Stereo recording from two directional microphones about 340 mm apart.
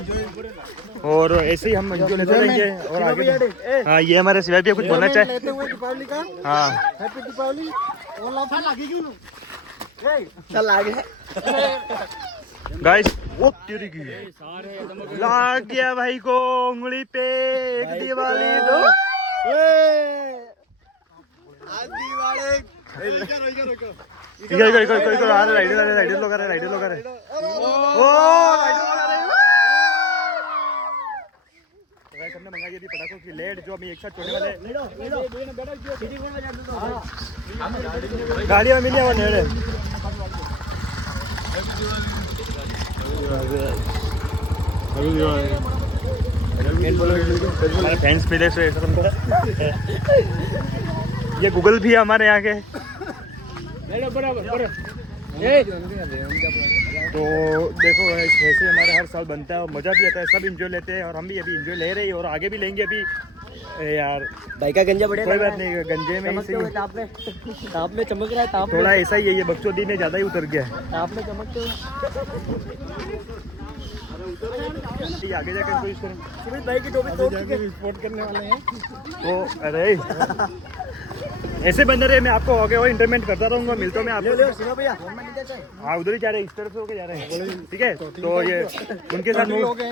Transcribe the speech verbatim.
और ऐसे ही हम जो लेते रहेंगे और आगे। हाँ ये हमारे सिवाय भी कुछ बोलना चाहे। दीपावली का हाँ हैप्पी दीपावली। चल आगे गाइस। वो तेरी की लाग गया भाई को उंगली पे एक दिवाली दो। आज दिवाली इधर इधर इधर इधर आ रहा राइडर आ रहा राइडर लोग आ रहे राइडर लोग आ रहे। ओ राइडर लोग आ रहे। गाइस हमने मंगाई थी पटाखों की लेड जो हम एक साथ छोड़ने वाले। गाड़ी में मिली है वो नेड़े। हमारे फ्रेंड्स मिले से ये गूगल भी है हमारे यहाँ के। तो देखो ऐसे हमारा हर साल बनता है और मज़ा भी आता है, सब इंजॉय लेते हैं और हम भी अभी इंजॉय ले रहे हैं और आगे भी लेंगे। अभी यार भाई का गंजा बढ़िया कोई बात नहीं, गंजे में ताप में ताप में चमक रहा है। ताप थोड़ा ऐसा ही है, ये बकचोदी में ज़्यादा ही उतर गया है। ताप में चमकते हुए आगे जाकर कोई सुमित भाई की टोपी तोड़ के स्पोर्ट करने वाले हैं वो। अरे ऐसे बंदे रहे, मैं आपको आगे और इंटरमेंट करता रहूँगा, मिलता हूँ मैं आपको भैया। हाँ उधर ही जा रहे हैं, इस तरफ से होकर जा रहे हैं ठीक है। तो ये उनके साथ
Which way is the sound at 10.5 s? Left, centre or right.
Right.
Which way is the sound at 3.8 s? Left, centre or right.
Right.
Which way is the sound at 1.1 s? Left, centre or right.
Centre.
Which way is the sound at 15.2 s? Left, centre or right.
Centre.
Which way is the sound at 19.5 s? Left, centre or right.
Right.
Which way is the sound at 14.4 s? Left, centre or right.
Right.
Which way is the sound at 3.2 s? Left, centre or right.
Centre.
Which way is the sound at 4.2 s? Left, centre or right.
Centre.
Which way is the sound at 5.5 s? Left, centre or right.
Centre.